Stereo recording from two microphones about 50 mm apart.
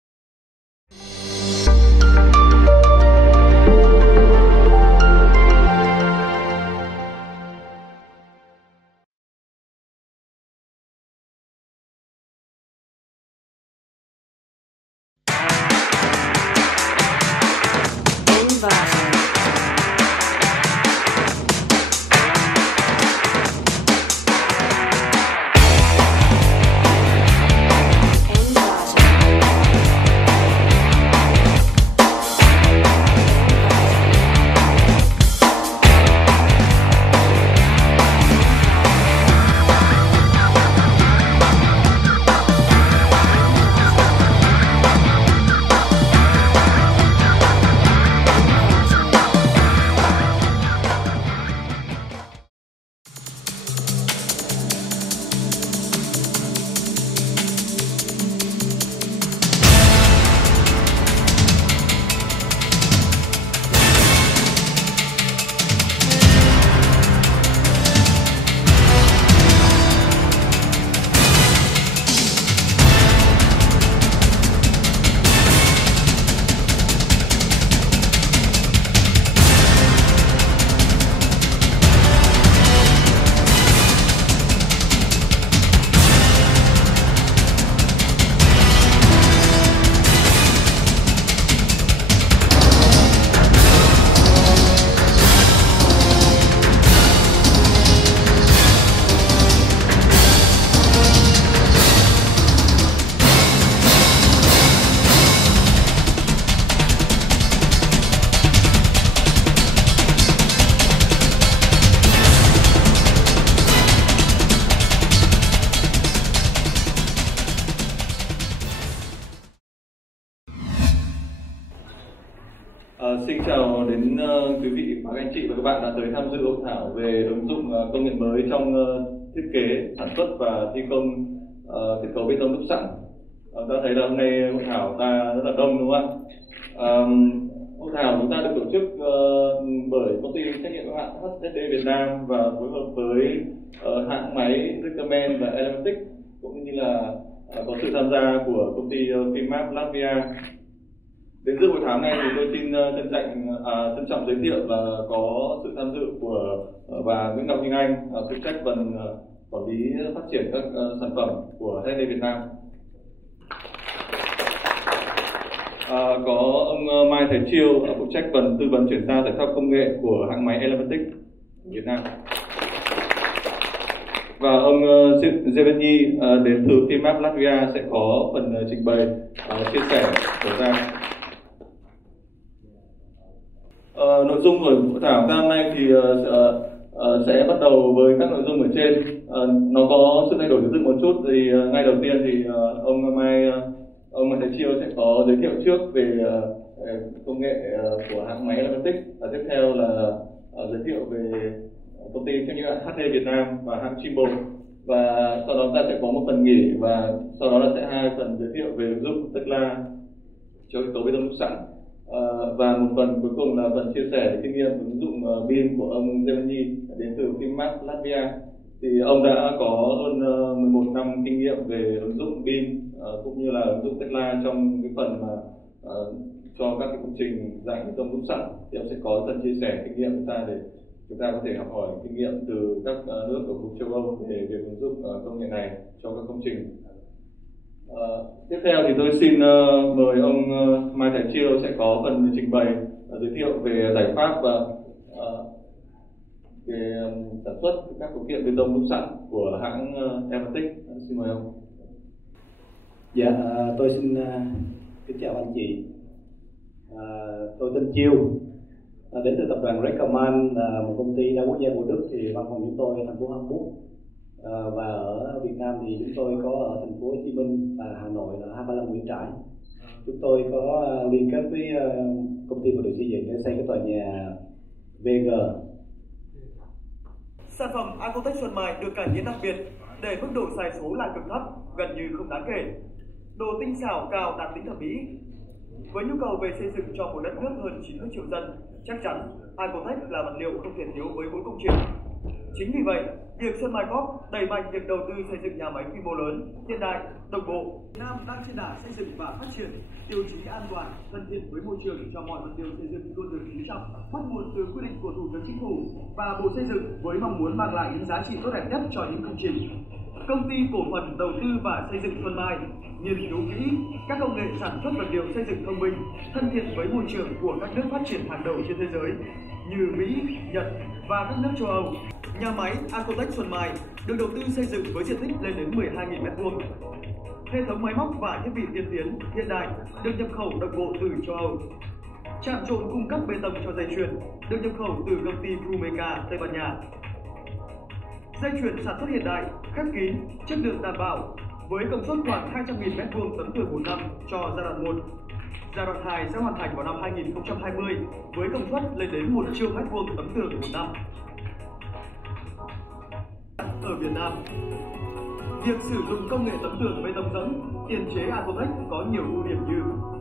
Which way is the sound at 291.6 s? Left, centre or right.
Left.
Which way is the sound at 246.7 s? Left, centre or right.
Left.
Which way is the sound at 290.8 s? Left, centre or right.
Left.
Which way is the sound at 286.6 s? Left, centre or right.
Left.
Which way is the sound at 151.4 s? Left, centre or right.
Left.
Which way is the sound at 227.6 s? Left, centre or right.
Left.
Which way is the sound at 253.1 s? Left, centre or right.
Left.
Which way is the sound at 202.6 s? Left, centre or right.
Left.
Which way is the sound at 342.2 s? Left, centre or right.
Right.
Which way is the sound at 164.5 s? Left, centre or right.
Right.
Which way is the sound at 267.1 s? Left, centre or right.
Left.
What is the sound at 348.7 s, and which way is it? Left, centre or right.
A man's voice, centre.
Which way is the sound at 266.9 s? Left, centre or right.
Left.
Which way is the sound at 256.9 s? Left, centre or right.
Left.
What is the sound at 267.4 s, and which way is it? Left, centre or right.
A man's voice, left.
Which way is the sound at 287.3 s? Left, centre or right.
Centre.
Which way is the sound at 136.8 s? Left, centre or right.
Left.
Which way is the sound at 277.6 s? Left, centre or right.
Left.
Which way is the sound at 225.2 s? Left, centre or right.
Left.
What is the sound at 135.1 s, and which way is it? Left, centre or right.
Mantra, left.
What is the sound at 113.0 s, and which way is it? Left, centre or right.
Music, centre.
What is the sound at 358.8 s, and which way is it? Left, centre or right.
Speech, left.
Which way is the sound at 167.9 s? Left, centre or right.
Right.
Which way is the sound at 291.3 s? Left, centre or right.
Left.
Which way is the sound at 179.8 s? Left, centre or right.
Right.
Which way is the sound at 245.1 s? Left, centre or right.
Left.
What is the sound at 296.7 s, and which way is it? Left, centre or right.
A man's voice, left.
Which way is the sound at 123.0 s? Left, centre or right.
Left.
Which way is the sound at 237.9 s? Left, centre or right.
Left.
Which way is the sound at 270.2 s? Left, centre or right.
Left.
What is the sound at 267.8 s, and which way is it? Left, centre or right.
A man's voice, left.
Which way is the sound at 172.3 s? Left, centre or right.
Right.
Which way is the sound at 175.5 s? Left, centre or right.
Right.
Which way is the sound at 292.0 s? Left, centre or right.
Left.